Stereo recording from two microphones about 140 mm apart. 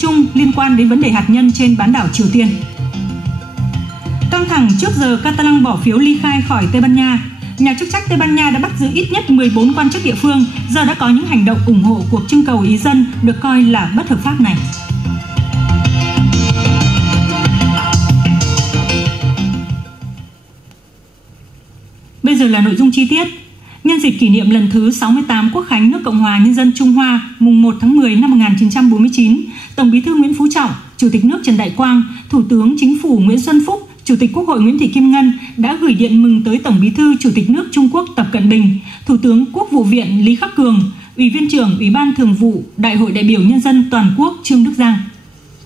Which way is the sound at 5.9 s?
45° right (ahead or behind).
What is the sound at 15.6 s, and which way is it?
Music, 40° right (ahead or behind).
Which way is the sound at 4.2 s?
45° right (ahead or behind).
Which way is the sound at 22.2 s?
40° right (ahead or behind).